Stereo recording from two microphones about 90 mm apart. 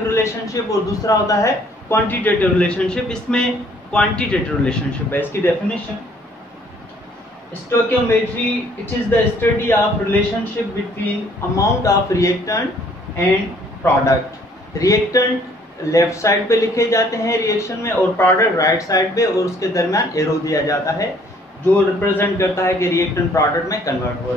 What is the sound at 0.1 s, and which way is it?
A man's voice, 35° left (ahead or behind).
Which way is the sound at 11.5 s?
35° left (ahead or behind).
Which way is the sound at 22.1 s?
30° left (ahead or behind).